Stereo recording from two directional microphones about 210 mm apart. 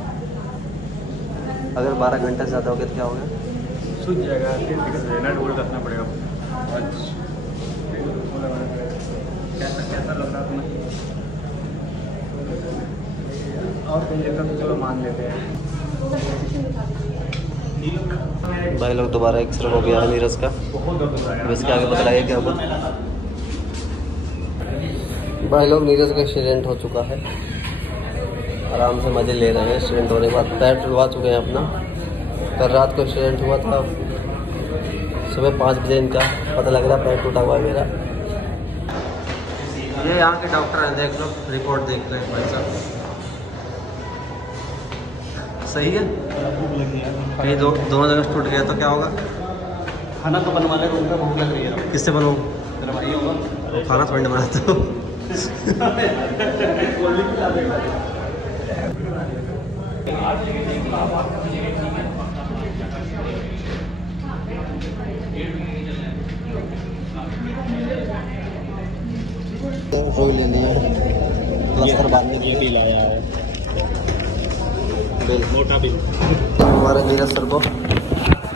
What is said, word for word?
अगर बारह घंटे से ज़्यादा हो गया तो क्या होगा? सूझ जाएगा, नट बोल्ट कसना पड़ेगा। अच्छा कैसा कैसा लग रहा तुम्हें? और कहीं जगह तो चलो मान लेते हैं। भाई लोग दोबारा एक्सरे हो गया है नीरज का। अब इसके आगे बतलाइए क्या हुआ? भाई लोग नीरज का एक्सीडेंट हो चुका है, आराम से मजे ले रहे हैं। एक्सीडेंट होने के बाद पैर टुटवा चुके हैं अपना। कल रात को एक्सीडेंट हुआ था, सुबह पाँच बजे इनका पता लग रहा पैर टूटा हुआ है मेरा। ये यहाँ के डॉक्टर हैं, देख लो रिपोर्ट देख रहे हैं भाई साहब। सही है, कहीं दो दोनों जगह टूट गया तो क्या होगा? खाना तो बनवा ले, उनका भूख लग रही है। किससे बनवाऊँ? तेरा भाई होगा, खाना थोड़ी बनाता हूँ। रोई लेनी है, प्लास्टर बांधने के लिए लाया है। बिल मोटा बिल हमारे नीरज सर को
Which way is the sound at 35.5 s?
5° right (ahead or behind).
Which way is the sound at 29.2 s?
25° left (ahead or behind).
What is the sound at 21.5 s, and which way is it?
A man's voice, 5° left (ahead or behind).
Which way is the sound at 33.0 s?
25° left (ahead or behind).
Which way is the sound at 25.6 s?
25° left (ahead or behind).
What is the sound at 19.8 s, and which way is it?
A man's voice, 5° left (ahead or behind).